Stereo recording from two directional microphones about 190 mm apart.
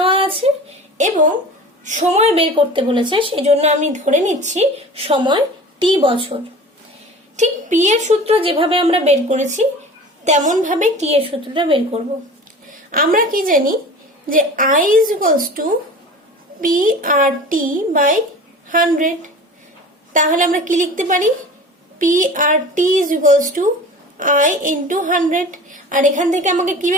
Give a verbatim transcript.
আছে এবং সময় বের করতে বলেছে, সেই জন্য আমি ধরে নিচ্ছি সময় টি বছর। ঠিক পি এর সূত্র যেভাবে আমরা বের করেছি তেমন ভাবে টি এর সূত্রটা বের করব। আমরা কি জানি যে I is equals to P R T by hundred. তাহলে আমরা কি লিখতে পারি, P R T is equals to I into hundred. আর এখান থেকে আমাকে কি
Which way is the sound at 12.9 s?
50° right (ahead or behind).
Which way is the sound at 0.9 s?
40° right (ahead or behind).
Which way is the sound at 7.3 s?
40° right (ahead or behind).